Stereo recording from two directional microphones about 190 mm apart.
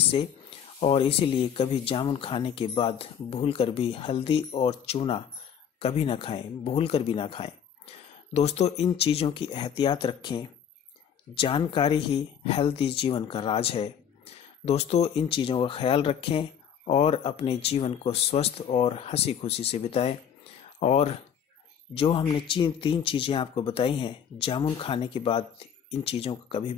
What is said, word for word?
से, और इसीलिए कभी जामुन खाने के बाद भूलकर भी हल्दी और चूना कभी ना खाएं, भूलकर भी ना खाएं। दोस्तों, इन चीज़ों की एहतियात रखें। जानकारी ही हेल्दी जीवन का राज है। दोस्तों, इन चीज़ों का ख्याल रखें और अपने जीवन को स्वस्थ और हंसी खुशी से बिताएं। और जो हमने तीन तीन चीज़ें आपको बताई हैं, जामुन खाने के बाद इन चीज़ों का कभी भी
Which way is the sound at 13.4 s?
30° left (ahead or behind).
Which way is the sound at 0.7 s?
30° left (ahead or behind).